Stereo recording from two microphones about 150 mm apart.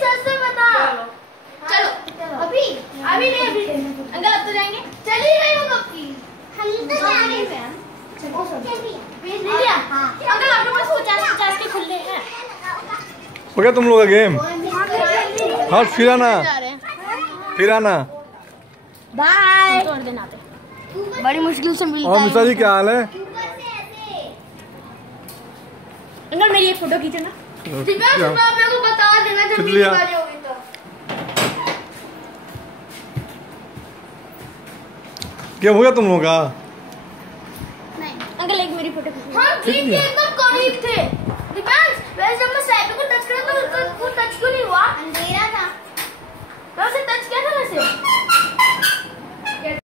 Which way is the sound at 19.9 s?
35° right (ahead or behind).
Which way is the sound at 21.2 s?
5° right (ahead or behind).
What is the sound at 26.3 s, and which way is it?
A woman's voice, 55° right (ahead or behind).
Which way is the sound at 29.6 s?
Centre (ahead or behind).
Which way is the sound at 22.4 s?
15° right (ahead or behind).